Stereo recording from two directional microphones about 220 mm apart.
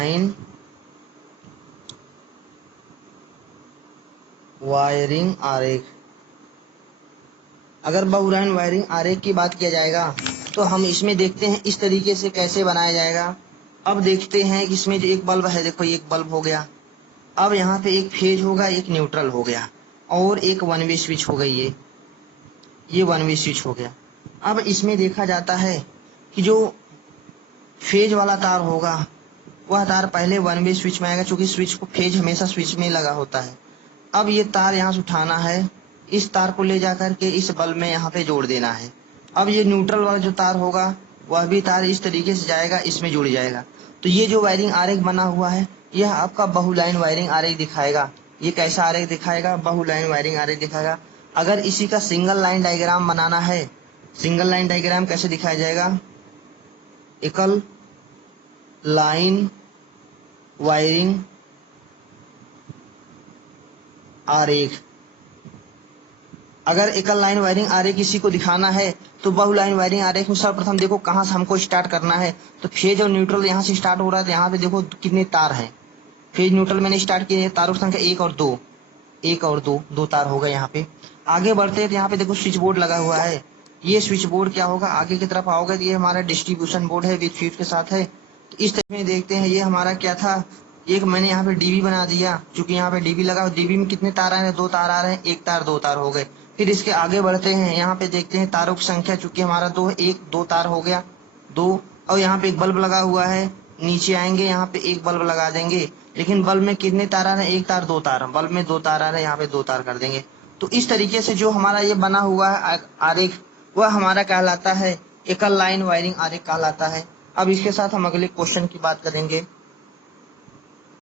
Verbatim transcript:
nine wiring आरेख। अगर बहुराइन wiring आरेख की बात किया जाएगा तो हम इसमें देखते हैं इस तरीके से कैसे बनाया जाएगा। अब देखते हैं कि इसमें जो एक बल्ब है, देखो एक बल्ब हो गया। अब यहाँ पे एक फेज होगा, एक न्यूट्रल हो गया और एक वन वे स्विच हो गई। ये ये वन वे स्विच हो गया। अब इसमें देखा जाता है कि जो फेज वाला तार होगा वह तार पहले वन वे स्विच में आएगा, क्योंकि स्विच को फेज हमेशा स्विच में लगा होता है। अब ये तार यहाँ से उठाना है, इस तार को ले जा करके इस बल्ब में यहाँ पे जोड़ देना है। अब ये न्यूट्रल वाला जो तार होगा वह भी तार इस तरीके से जाएगा, इसमें जुड़ जाएगा। तो ये जो वायरिंग आरेख बना हुआ है यह आपका बहुलाइन वायरिंग आरेख दिखाएगा। ये कैसा आरेख दिखाएगा? बहुलाइन वायरिंग आरेख दिखाएगा। अगर इसी का सिंगल लाइन डायग्राम बनाना है, सिंगल लाइन डायग्राम कैसे दिखाया जाएगा? एकल लाइन वायरिंग आरेख। अगर एकल लाइन वायरिंग आरेख इसी को दिखाना है तो बहुलाइन वायरिंग आरेख में सर्वप्रथम देखो कहाँ से हमको स्टार्ट करना है। तो फेज और न्यूट्रल यहाँ से स्टार्ट हो रहा है। तो यहाँ पे देखो कितने तार हैं। फेज न्यूट्रल मैंने स्टार्ट किए, तारों की संख्या एक और दो, एक और दो, दो तार होगा यहाँ पे। आगे बढ़ते हैं तो यहाँ पे देखो स्विच बोर्ड लगा हुआ है। ये स्विच बोर्ड क्या होगा? आगे की तरफ आओगे तो ये हमारा डिस्ट्रीब्यूशन बोर्ड है, विद फ्यूज के साथ है। तो इस तरह में देखते हैं, ये हमारा क्या था, एक मैंने यहाँ पे डीबी बना दिया, क्योंकि यहाँ पे डीबी लगा। डीबी में कितने तार आ रहे हैं? दो तार आ रहे हैं, एक तार दो तार हो गए। फिर इसके आगे बढ़ते हैं, यहाँ पे देखते हैं तारों की संख्या, चूंकि हमारा दो है, एक दो तार हो गया, दो। और यहाँ पे एक बल्ब लगा हुआ है, नीचे आएंगे यहाँ पे एक बल्ब लगा देंगे। लेकिन बल्ब में कितने तार आ रहे हैं? एक तार दो तार। बल्ब में दो तार आ रहे हैं, यहाँ पे दो तार कर देंगे। तो इस तरीके से जो हमारा ये बना हुआ है आरेख वह हमारा कहलाता है एकल लाइन वायरिंग आरेख कहलाता है। अब इसके साथ हम अगले क्वेश्चन की बात करेंगे।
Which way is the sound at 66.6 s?
30° right (ahead or behind).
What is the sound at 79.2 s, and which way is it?
A man's voice, 25° right (ahead or behind).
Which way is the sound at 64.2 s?
35° right (ahead or behind).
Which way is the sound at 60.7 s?
30° right (ahead or behind).